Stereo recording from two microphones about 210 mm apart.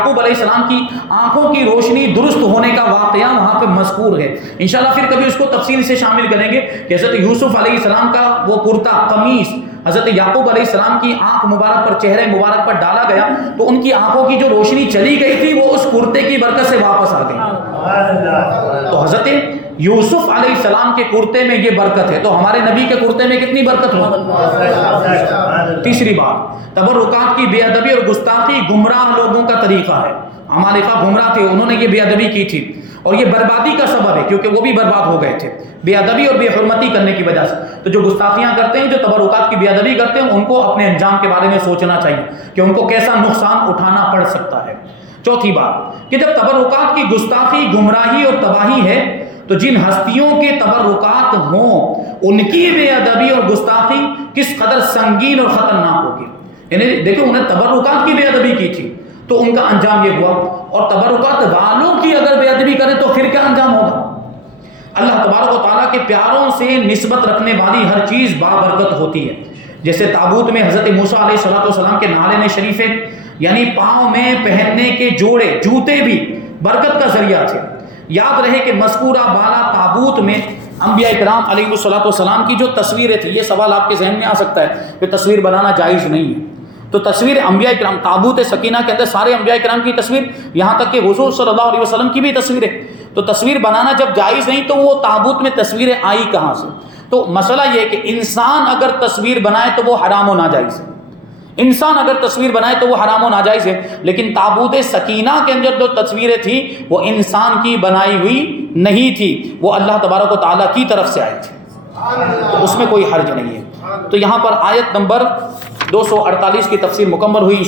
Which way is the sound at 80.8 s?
55° right (ahead or behind).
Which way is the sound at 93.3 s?
5° left (ahead or behind).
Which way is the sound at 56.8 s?
40° right (ahead or behind).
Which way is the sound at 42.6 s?
40° right (ahead or behind).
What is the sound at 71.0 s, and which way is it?
A man's voice, 40° right (ahead or behind).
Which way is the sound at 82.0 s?
15° right (ahead or behind).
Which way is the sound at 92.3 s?
25° left (ahead or behind).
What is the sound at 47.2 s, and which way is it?
A man's voice, 40° right (ahead or behind).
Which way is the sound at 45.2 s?
40° right (ahead or behind).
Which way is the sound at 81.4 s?
35° right (ahead or behind).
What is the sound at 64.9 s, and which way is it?
A man's voice, 40° right (ahead or behind).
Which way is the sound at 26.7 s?
40° right (ahead or behind).